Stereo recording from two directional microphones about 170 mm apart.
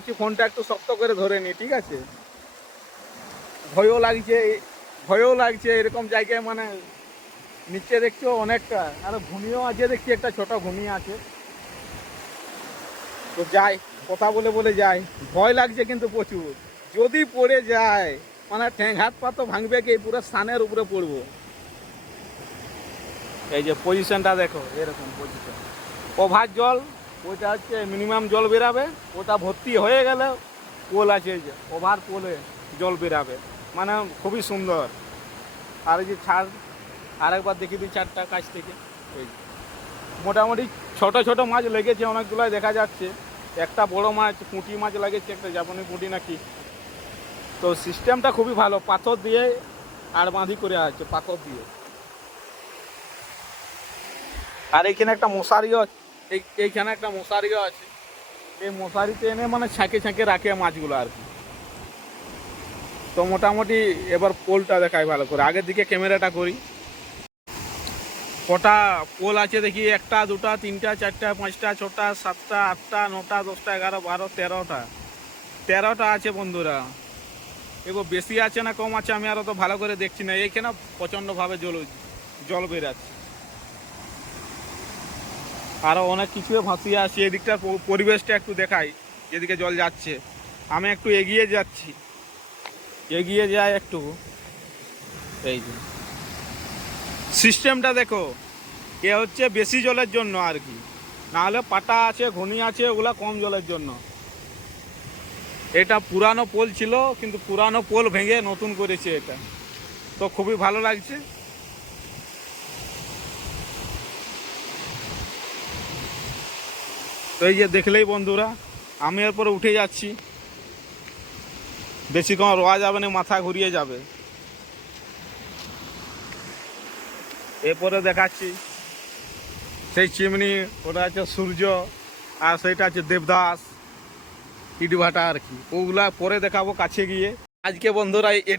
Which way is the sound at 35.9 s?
10° left (ahead or behind).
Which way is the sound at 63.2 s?
5° left (ahead or behind).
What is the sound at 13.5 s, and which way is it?
Speech, 25° left (ahead or behind).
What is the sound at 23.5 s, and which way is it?
Speech, 5° left (ahead or behind).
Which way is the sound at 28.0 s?
10° left (ahead or behind).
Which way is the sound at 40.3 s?
5° left (ahead or behind).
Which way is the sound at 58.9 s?
5° left (ahead or behind).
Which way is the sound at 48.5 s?
20° left (ahead or behind).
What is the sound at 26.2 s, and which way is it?
Speech, 10° left (ahead or behind).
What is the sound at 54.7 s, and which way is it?
Speech, 20° left (ahead or behind).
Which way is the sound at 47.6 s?
10° left (ahead or behind).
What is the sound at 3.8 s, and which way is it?
Speech, 15° left (ahead or behind).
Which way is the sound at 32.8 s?
15° left (ahead or behind).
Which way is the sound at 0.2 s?
15° left (ahead or behind).